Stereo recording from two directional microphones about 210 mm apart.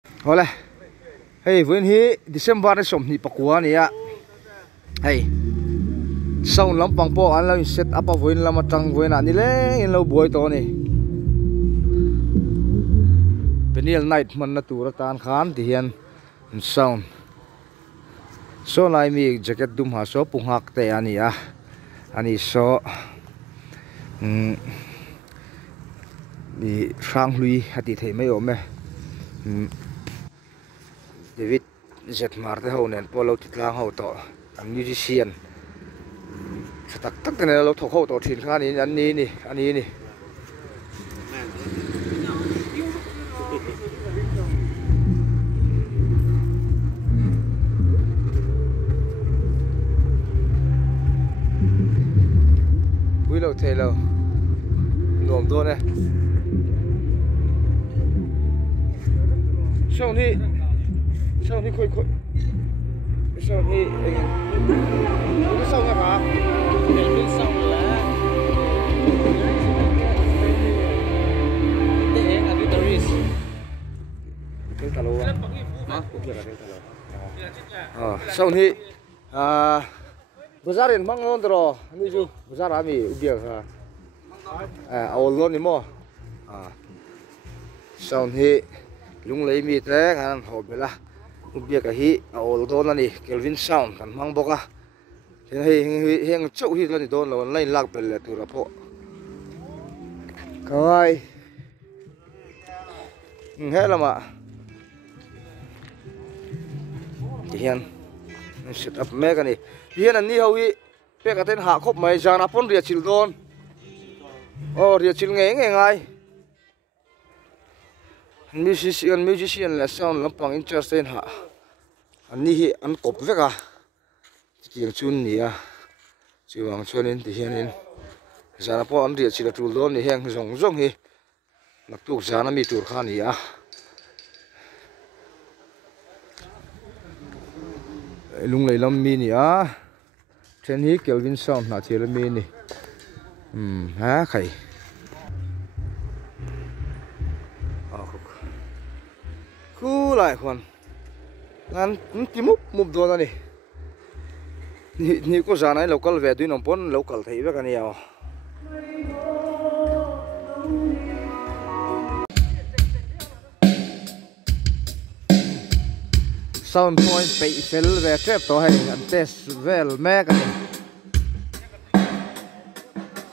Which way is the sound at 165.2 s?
15° left (ahead or behind).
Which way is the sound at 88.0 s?
15° left (ahead or behind).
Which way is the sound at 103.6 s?
Centre (ahead or behind).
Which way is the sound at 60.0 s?
25° left (ahead or behind).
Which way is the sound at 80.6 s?
25° left (ahead or behind).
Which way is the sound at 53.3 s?
5° left (ahead or behind).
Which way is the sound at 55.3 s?
Centre (ahead or behind).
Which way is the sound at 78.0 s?
15° left (ahead or behind).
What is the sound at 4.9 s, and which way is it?
Speech, centre (ahead or behind).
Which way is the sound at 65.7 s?
35° left (ahead or behind).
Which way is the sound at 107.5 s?
5° right (ahead or behind).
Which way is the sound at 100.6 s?
15° left (ahead or behind).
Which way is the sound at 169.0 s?
20° left (ahead or behind).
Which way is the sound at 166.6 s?
20° left (ahead or behind).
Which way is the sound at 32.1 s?
10° left (ahead or behind).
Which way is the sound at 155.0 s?
Centre (ahead or behind).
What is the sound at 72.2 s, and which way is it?
Music, 35° left (ahead or behind).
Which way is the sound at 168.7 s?
15° left (ahead or behind).